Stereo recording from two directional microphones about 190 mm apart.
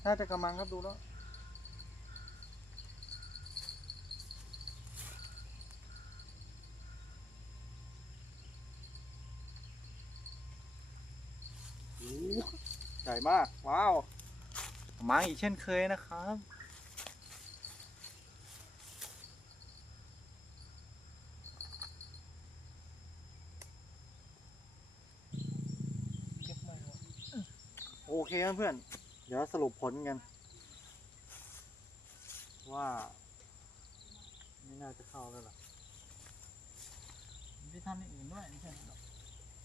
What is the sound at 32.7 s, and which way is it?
Speech, 10° left (ahead or behind).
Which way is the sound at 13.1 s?
10° left (ahead or behind).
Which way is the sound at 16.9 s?
5° left (ahead or behind).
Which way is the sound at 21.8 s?
15° right (ahead or behind).